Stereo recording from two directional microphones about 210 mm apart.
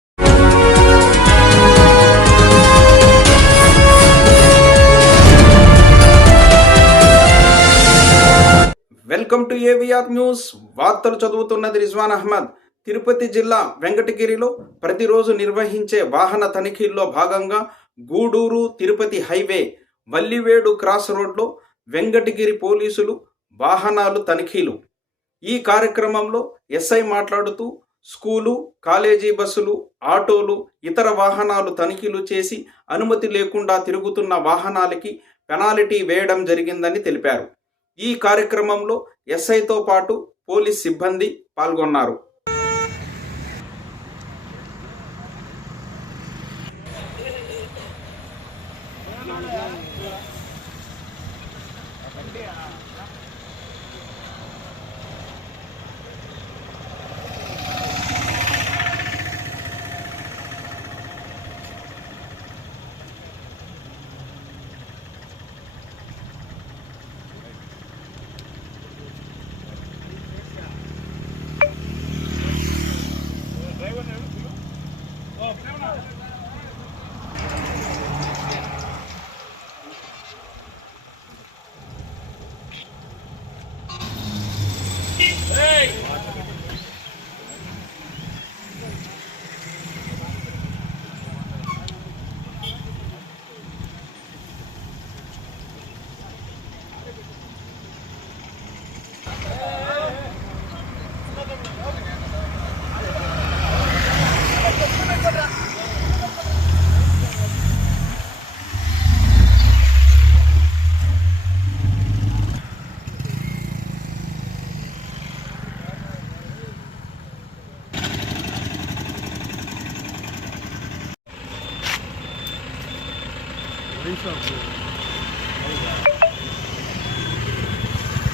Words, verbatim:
Welcome to AVR news. వార్తలు చదువుతున్నది రిజ్వాన్ అహ్మద్. తిరుపతి జిల్లా వెంకటగిరిలో ప్రతిరోజు నిర్వహించే వాహన తనిఖీల్లో భాగంగా గూడూరు తిరుపతి హైవే వల్లివేడు క్రాస్ రోడ్లో వెంకటగిరి పోలీసులు వాహనాలు తనిఖీలు. ఈ కార్యక్రమంలో ఎస్ఐ మాట్లాడుతూ స్కూలు, కాలేజీ బస్సులు, ఆటోలు, ఇతర వాహనాలు తనిఖీలు చేసి అనుమతి లేకుండా తిరుగుతున్న వాహనాలకి పెనాల్టీ వేయడం జరిగిందని తెలిపారు. ఈ కార్యక్రమంలో ఎస్ఐతో పాటు పోలీస్ సిబ్బంది పాల్గొన్నారు. Isso,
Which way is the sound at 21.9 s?
Centre (ahead or behind).